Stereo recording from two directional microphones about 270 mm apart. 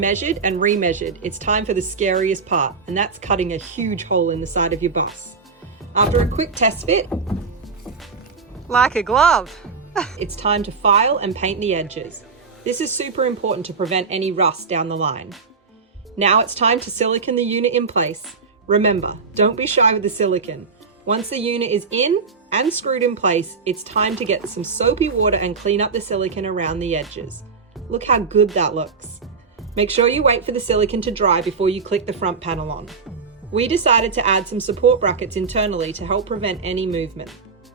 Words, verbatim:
Measured and remeasured, it's time for the scariest part, and that's cutting a huge hole in the side of your bus. After a quick test fit, like a glove, it's time to file and paint the edges. This is super important to prevent any rust down the line. Now it's time to silicone the unit in place. Remember, don't be shy with the silicone. Once the unit is in and screwed in place, it's time to get some soapy water and clean up the silicone around the edges. Look how good that looks. Make sure you wait for the silicone to dry before you click the front panel on. We decided to add some support brackets internally to help prevent any movement.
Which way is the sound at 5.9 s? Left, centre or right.
Right.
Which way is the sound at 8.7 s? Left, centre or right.
Centre.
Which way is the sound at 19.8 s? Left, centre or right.
Right.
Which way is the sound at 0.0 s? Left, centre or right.
Right.